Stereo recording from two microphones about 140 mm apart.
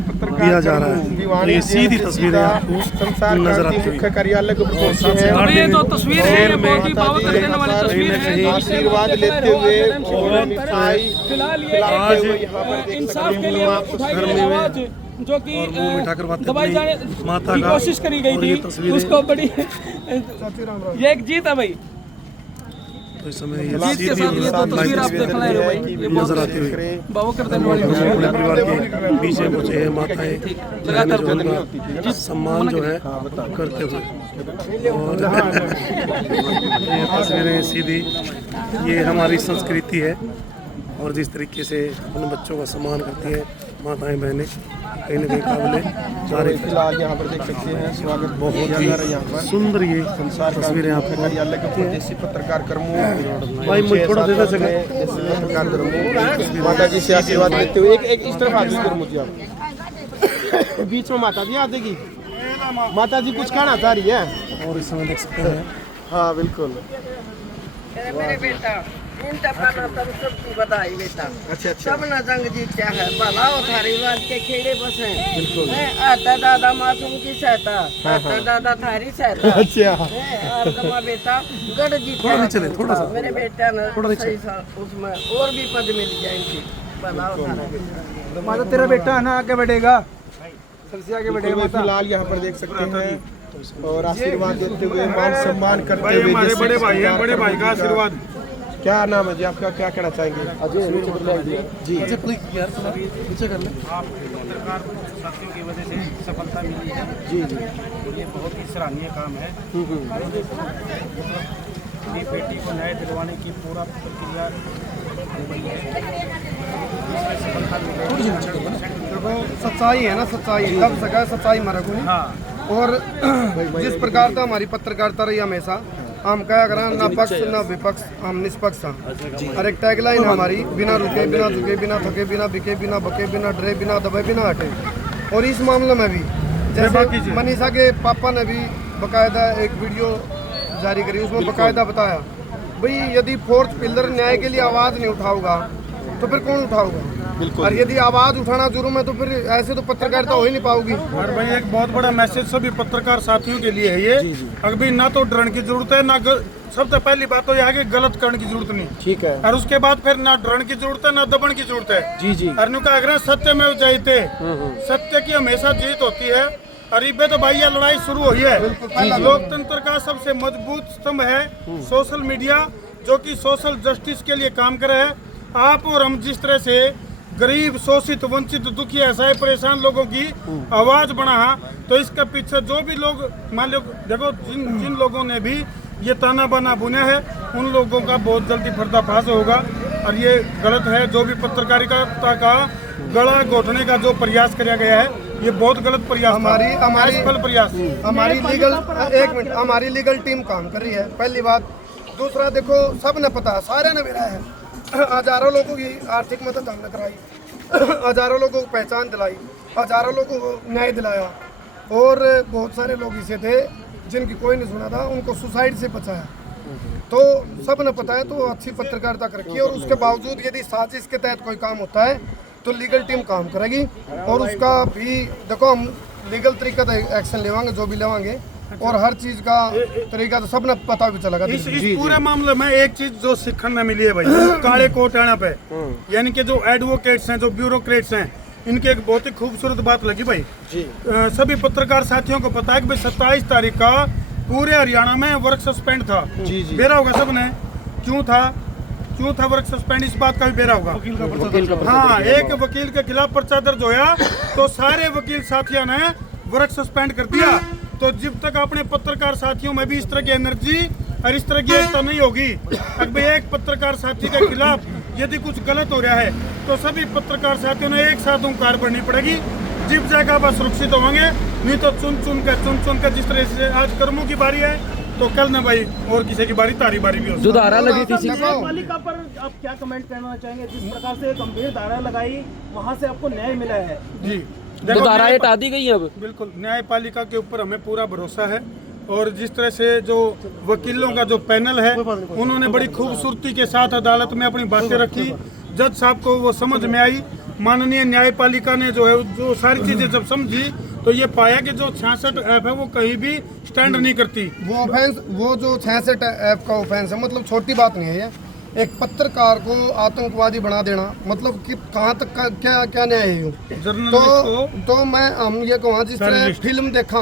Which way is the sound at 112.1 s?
25° right (ahead or behind).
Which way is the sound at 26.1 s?
Centre (ahead or behind).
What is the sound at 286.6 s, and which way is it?
A man's voice, 30° right (ahead or behind).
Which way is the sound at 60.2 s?
40° right (ahead or behind).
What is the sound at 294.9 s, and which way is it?
A man's voice, 30° right (ahead or behind).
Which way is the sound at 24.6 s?
5° right (ahead or behind).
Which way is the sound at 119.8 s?
10° right (ahead or behind).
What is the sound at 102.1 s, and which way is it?
Speech, 35° left (ahead or behind).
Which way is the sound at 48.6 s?
10° right (ahead or behind).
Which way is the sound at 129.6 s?
20° right (ahead or behind).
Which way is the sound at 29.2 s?
5° right (ahead or behind).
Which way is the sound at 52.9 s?
25° right (ahead or behind).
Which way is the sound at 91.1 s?
Centre (ahead or behind).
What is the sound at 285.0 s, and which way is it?
Speech, 40° left (ahead or behind).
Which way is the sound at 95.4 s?
70° left (ahead or behind).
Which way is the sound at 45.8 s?
25° right (ahead or behind).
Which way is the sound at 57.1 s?
25° right (ahead or behind).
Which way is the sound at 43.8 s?
15° right (ahead or behind).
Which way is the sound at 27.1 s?
Centre (ahead or behind).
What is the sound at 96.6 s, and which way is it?
Speech, 5° right (ahead or behind).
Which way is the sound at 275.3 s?
25° right (ahead or behind).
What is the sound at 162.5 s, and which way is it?
A man's voice, 30° right (ahead or behind).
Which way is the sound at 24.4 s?
5° left (ahead or behind).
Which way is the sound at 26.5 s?
15° right (ahead or behind).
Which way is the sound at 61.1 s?
35° right (ahead or behind).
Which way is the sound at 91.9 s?
50° left (ahead or behind).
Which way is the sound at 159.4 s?
30° right (ahead or behind).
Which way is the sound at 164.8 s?
30° right (ahead or behind).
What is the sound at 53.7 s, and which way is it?
A man's voice, 10° right (ahead or behind).